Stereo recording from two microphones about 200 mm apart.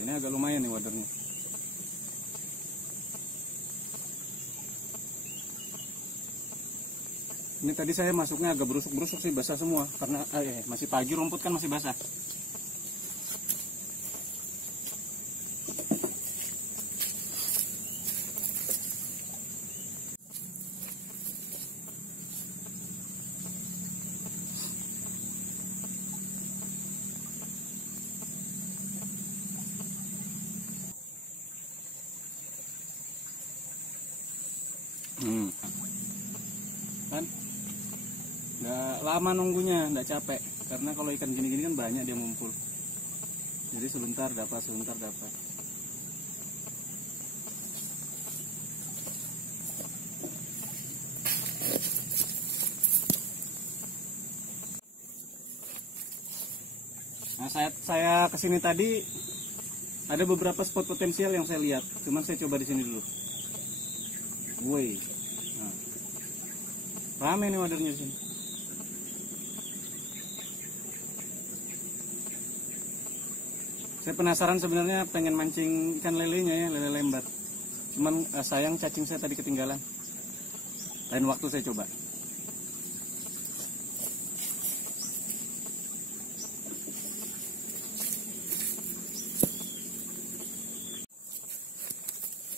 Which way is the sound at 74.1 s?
10° right (ahead or behind).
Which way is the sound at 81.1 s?
15° right (ahead or behind).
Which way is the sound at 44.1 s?
15° right (ahead or behind).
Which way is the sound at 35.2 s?
Centre (ahead or behind).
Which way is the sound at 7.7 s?
10° right (ahead or behind).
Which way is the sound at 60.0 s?
15° right (ahead or behind).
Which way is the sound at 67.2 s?
10° right (ahead or behind).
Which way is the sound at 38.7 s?
20° right (ahead or behind).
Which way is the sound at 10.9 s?
Centre (ahead or behind).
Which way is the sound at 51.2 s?
50° right (ahead or behind).